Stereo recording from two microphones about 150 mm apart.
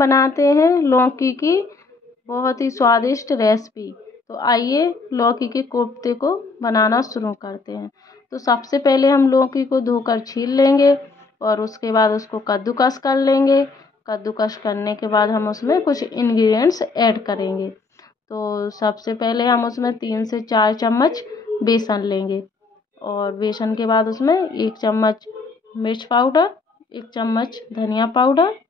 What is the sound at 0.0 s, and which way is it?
A woman's voice, 25° left (ahead or behind).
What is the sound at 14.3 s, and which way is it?
Speech, 25° left (ahead or behind).